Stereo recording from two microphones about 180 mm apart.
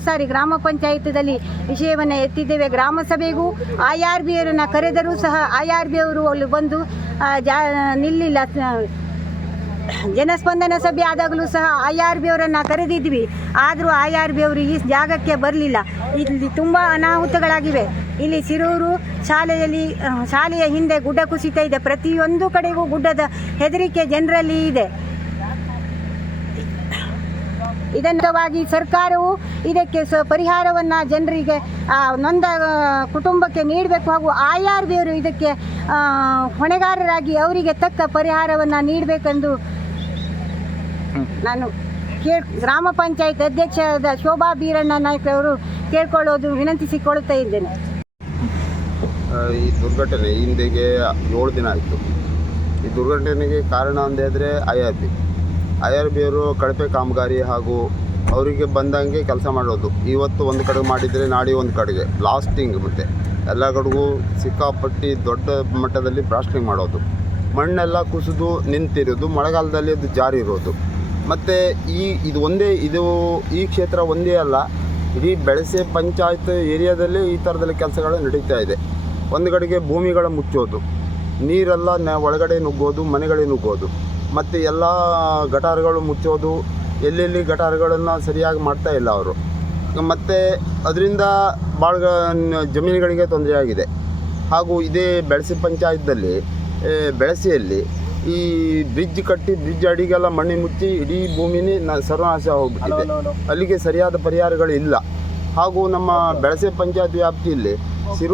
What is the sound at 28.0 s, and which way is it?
A woman's voice, centre (ahead or behind).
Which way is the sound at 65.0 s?
5° right (ahead or behind).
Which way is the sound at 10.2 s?
5° right (ahead or behind).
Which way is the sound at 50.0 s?
10° right (ahead or behind).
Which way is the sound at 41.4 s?
10° right (ahead or behind).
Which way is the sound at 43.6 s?
5° right (ahead or behind).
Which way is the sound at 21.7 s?
5° right (ahead or behind).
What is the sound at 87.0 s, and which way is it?
Speech, 10° right (ahead or behind).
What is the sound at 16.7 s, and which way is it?
Speech, 5° right (ahead or behind).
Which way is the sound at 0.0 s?
5° right (ahead or behind).